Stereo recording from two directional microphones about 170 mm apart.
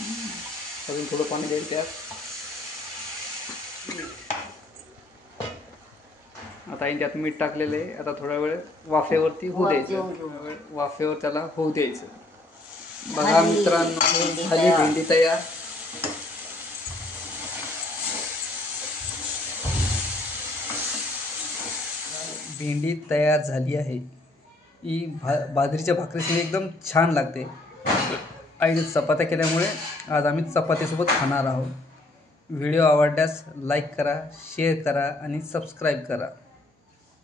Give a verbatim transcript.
अजून थोडं पाणी द्यायचं त्यात. आता त्यात मीठ टाकलेलं आहे. आता थोडा वेळ वाफेवरती होऊ द्यायचं. वाफेवर त्याला होऊ द्यायचं. बघा मित्रांनो, झाली भेंडी तयार. भेंडी तयार झाली आहे. ही भा बाजरीच्या भाकरीसोबत एकदम छान लागते. आईने चपात्या केल्यामुळे आज आम्ही चपातीसोबत खाणार आहोत. व्हिडिओ आवडल्यास लाईक करा, शेअर करा आणि सबस्क्राईब करा.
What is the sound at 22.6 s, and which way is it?
Speech, 15° left (ahead or behind).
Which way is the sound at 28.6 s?
10° left (ahead or behind).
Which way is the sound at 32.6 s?
10° left (ahead or behind).